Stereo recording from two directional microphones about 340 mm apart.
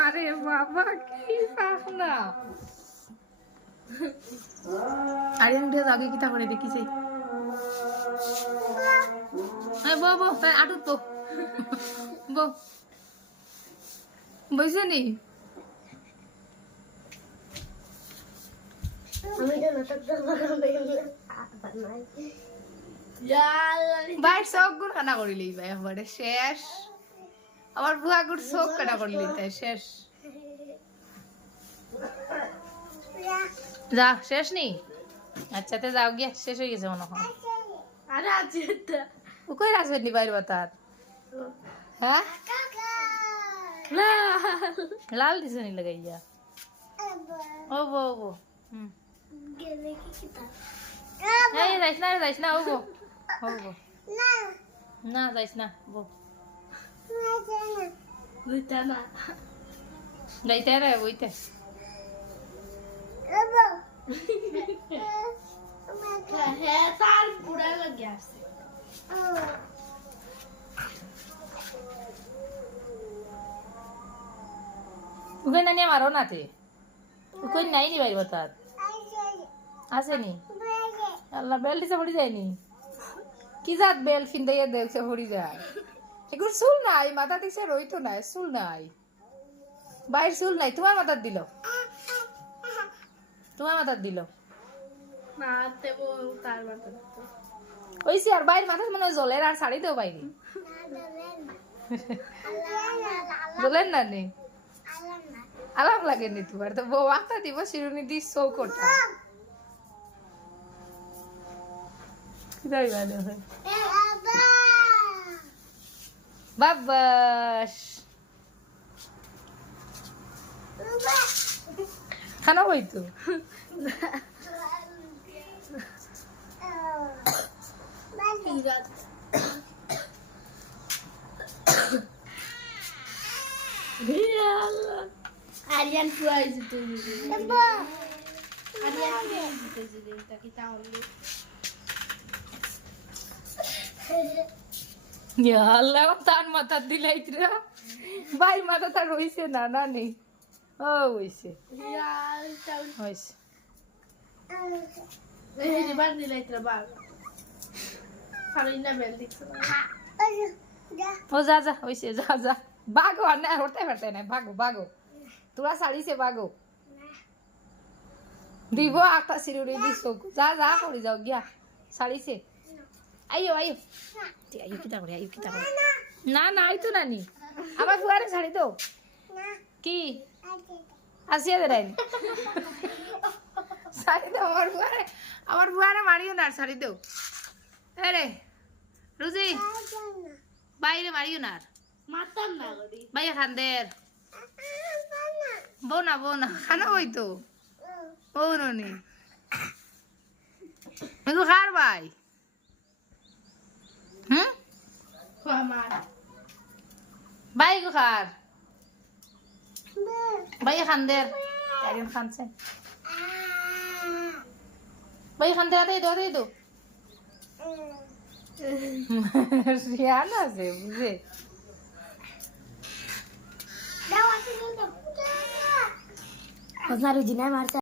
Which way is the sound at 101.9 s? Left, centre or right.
Centre.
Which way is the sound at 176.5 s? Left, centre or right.
Centre.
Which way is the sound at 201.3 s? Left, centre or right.
Centre.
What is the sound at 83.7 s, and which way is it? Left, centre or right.
A woman's voice, centre.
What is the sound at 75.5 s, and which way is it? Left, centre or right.
A woman's voice, centre.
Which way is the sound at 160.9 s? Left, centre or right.
Centre.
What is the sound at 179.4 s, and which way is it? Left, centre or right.
Child singing, centre.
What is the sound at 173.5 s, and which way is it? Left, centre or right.
A woman's voice, centre.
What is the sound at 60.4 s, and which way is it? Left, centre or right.
A woman's voice, left.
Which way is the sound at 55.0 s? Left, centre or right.
Centre.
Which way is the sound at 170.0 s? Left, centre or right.
Centre.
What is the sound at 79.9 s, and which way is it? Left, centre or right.
A woman's voice, centre.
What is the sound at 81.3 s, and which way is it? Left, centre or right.
A woman's voice, centre.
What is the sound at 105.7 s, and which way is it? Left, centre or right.
A woman's voice, centre.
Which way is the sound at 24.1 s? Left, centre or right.
Centre.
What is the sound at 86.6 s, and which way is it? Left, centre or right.
A woman's voice, centre.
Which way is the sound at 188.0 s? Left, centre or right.
Centre.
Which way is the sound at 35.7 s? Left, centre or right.
Centre.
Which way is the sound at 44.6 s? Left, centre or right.
Centre.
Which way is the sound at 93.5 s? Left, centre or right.
Centre.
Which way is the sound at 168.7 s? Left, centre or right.
Centre.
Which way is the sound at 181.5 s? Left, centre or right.
Centre.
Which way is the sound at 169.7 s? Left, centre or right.
Centre.